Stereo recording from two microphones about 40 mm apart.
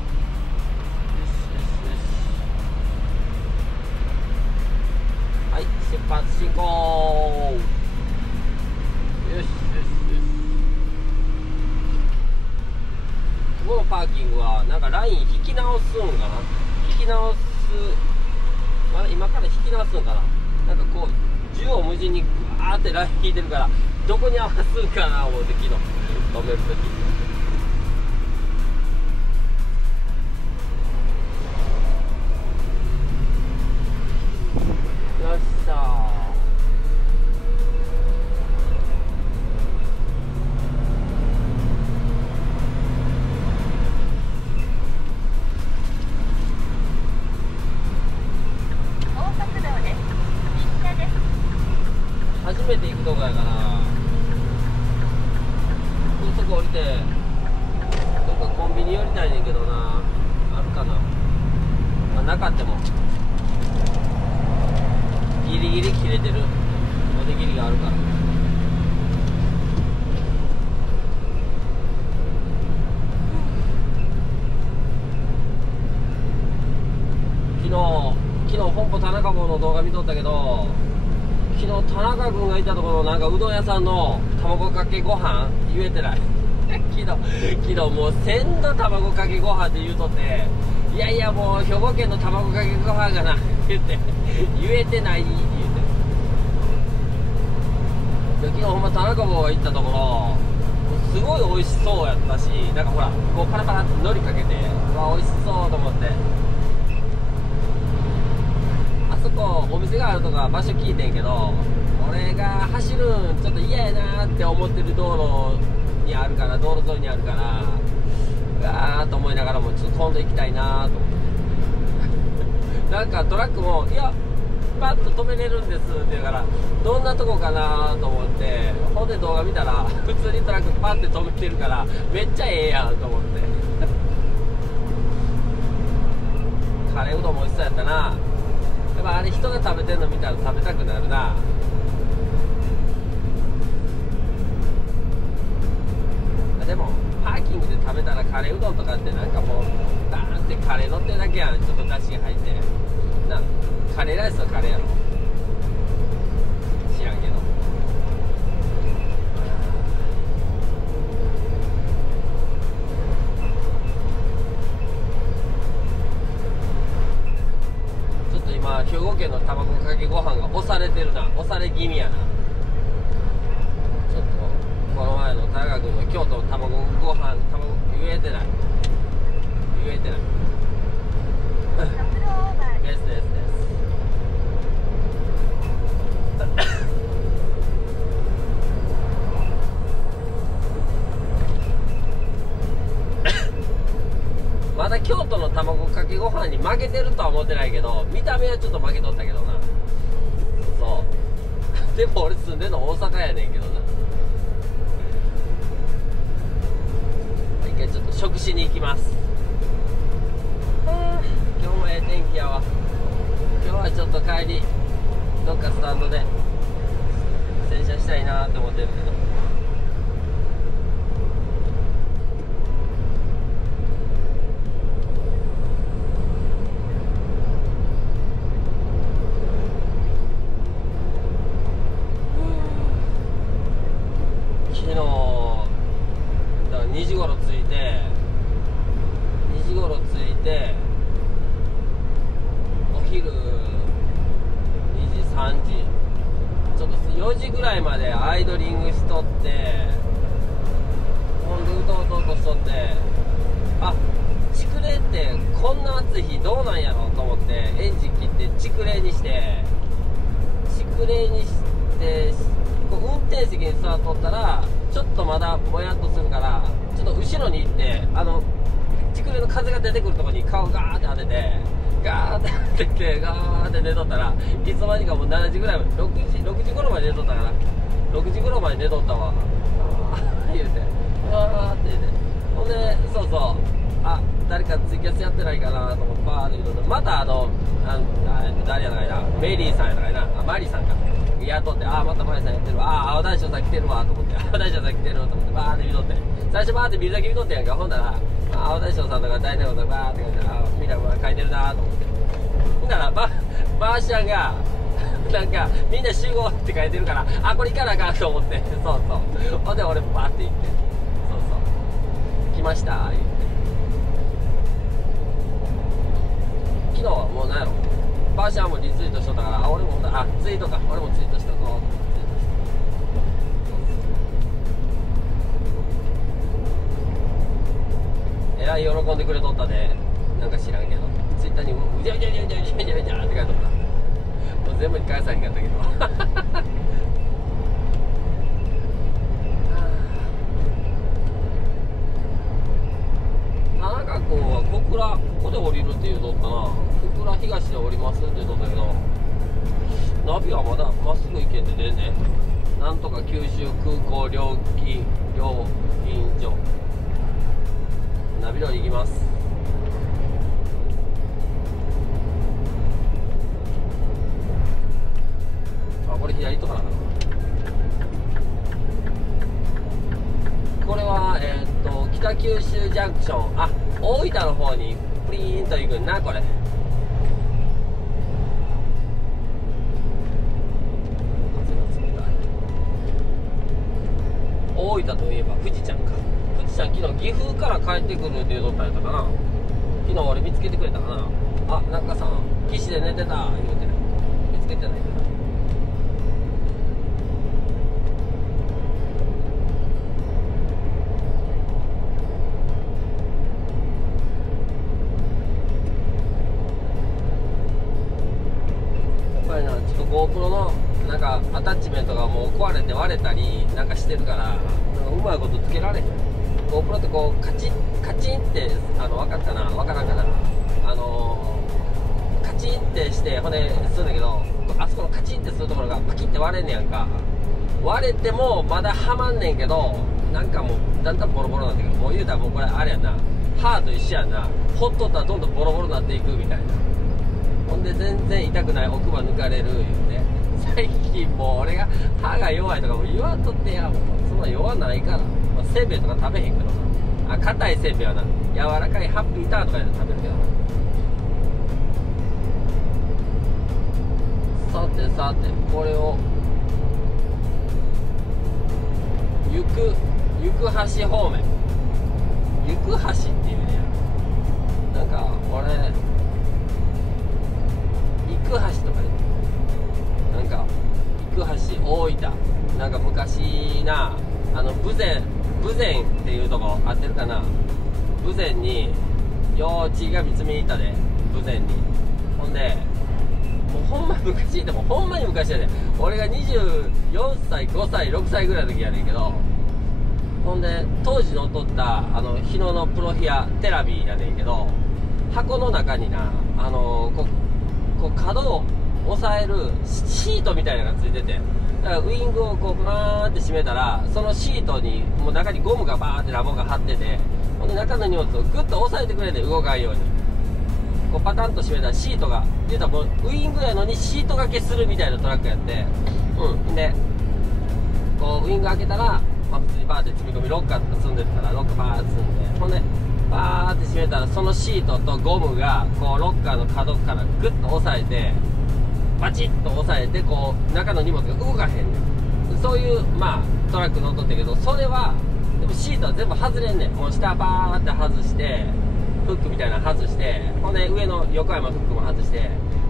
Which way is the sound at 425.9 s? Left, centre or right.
Centre.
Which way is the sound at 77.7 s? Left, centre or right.
Centre.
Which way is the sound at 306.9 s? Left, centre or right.
Centre.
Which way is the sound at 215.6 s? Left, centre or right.
Centre.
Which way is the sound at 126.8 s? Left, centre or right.
Centre.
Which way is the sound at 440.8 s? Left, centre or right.
Centre.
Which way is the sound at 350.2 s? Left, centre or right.
Centre.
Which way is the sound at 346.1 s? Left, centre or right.
Centre.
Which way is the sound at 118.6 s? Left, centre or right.
Centre.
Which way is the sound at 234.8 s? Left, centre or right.
Centre.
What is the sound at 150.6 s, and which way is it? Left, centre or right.
Speech, centre.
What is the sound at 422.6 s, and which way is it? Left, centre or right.
Speech, centre.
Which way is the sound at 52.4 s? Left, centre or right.
Centre.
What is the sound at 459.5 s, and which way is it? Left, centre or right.
Speech, centre.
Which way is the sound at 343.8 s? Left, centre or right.
Centre.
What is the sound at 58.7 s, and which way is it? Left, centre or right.
Speech, centre.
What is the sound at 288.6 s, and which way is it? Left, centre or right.
Speech, centre.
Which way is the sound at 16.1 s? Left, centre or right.
Centre.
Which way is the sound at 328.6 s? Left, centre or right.
Centre.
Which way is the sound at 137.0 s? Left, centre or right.
Centre.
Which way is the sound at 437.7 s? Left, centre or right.
Centre.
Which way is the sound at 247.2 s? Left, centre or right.
Centre.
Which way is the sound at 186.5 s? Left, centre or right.
Centre.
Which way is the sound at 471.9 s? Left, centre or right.
Centre.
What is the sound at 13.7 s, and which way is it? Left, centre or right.
Vehicle, centre.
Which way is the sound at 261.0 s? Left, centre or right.
Centre.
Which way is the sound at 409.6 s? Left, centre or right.
Centre.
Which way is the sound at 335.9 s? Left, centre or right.
Centre.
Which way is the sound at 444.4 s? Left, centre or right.
Centre.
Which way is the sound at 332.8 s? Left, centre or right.
Centre.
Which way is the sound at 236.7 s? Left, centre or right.
Centre.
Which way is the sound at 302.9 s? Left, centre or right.
Centre.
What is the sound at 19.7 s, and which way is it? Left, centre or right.
Speech, centre.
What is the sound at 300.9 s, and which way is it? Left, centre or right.
Speech, centre.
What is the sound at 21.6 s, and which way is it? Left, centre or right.
Speech, centre.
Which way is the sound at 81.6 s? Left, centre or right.
Centre.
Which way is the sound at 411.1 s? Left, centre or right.
Centre.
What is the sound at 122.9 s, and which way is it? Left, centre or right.
Speech, centre.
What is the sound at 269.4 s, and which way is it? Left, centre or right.
Speech, centre.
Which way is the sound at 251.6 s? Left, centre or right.
Centre.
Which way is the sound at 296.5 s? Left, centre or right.
Centre.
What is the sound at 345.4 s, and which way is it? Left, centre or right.
Music, centre.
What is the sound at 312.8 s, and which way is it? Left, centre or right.
Speech, centre.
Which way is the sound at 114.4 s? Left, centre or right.
Centre.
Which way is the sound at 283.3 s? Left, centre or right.
Centre.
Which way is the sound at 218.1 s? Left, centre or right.
Centre.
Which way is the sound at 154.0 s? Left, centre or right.
Centre.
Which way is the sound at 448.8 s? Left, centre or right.
Centre.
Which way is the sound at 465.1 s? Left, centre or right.
Centre.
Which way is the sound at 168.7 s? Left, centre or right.
Centre.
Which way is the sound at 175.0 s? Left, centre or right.
Centre.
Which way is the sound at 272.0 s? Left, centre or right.
Centre.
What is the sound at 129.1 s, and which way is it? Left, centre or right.
Speech, centre.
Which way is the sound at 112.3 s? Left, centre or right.
Centre.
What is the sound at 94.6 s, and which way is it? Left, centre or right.
Speech, centre.